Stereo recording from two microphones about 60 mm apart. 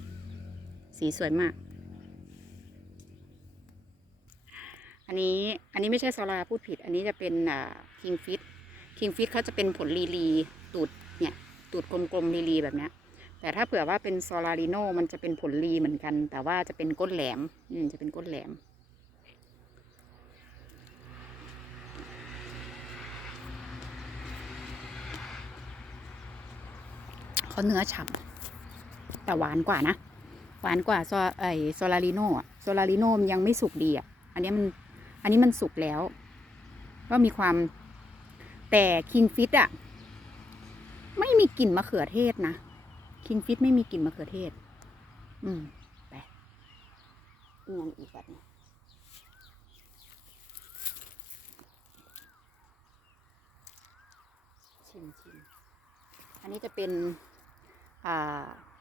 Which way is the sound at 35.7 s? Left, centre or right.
Right.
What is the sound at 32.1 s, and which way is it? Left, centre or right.
Speech, right.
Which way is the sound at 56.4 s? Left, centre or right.
Centre.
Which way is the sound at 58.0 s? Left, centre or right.
Right.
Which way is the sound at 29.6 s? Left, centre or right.
Right.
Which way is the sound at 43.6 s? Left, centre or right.
Centre.